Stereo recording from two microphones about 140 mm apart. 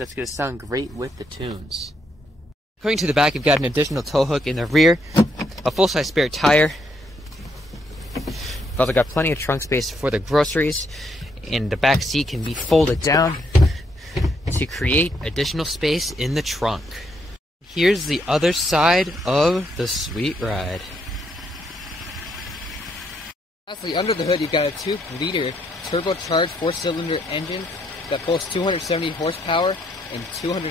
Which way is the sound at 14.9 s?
10° left (ahead or behind).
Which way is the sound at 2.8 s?
Centre (ahead or behind).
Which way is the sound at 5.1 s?
20° left (ahead or behind).